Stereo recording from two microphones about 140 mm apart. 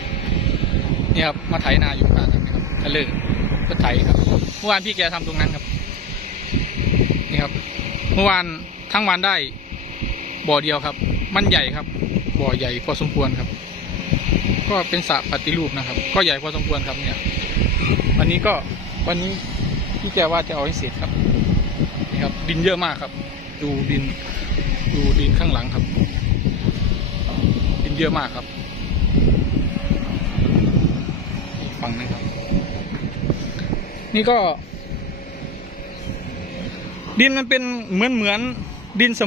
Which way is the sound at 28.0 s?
Centre (ahead or behind).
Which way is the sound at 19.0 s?
25° right (ahead or behind).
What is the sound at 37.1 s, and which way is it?
A man's voice, 15° right (ahead or behind).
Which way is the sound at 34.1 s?
35° left (ahead or behind).